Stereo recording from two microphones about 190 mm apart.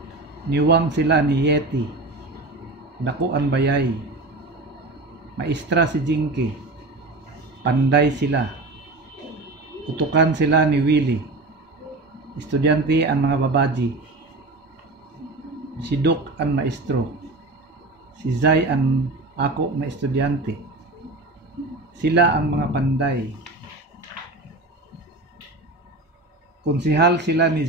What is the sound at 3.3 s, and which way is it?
Speech, 60° right (ahead or behind).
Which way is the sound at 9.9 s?
65° right (ahead or behind).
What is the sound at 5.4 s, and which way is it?
Speech, 65° right (ahead or behind).